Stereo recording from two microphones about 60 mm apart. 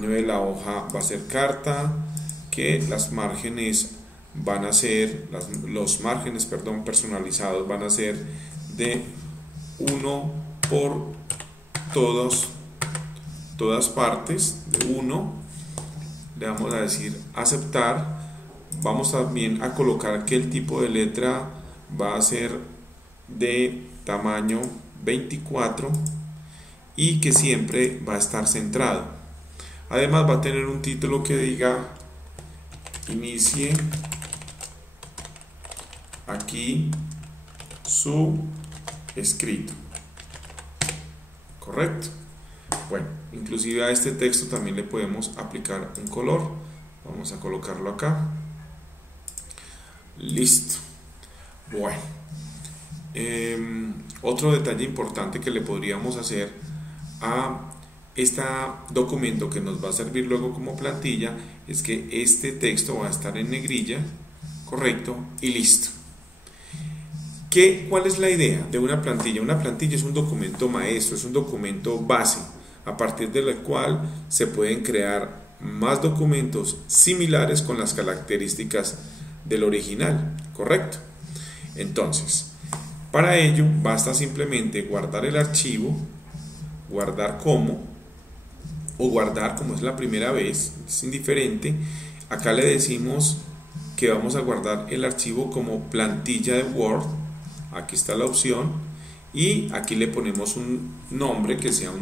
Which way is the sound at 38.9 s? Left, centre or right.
Centre.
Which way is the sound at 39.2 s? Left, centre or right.
Centre.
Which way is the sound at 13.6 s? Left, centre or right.
Centre.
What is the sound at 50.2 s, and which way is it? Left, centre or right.
A man's voice, centre.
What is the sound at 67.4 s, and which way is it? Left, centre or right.
A man's voice, centre.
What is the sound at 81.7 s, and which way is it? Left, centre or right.
A man's voice, centre.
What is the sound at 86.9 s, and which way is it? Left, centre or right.
A man's voice, centre.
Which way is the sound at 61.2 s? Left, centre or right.
Centre.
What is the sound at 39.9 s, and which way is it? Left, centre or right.
Typing, centre.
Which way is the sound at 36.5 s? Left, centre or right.
Centre.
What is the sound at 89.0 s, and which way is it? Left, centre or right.
A man's voice, centre.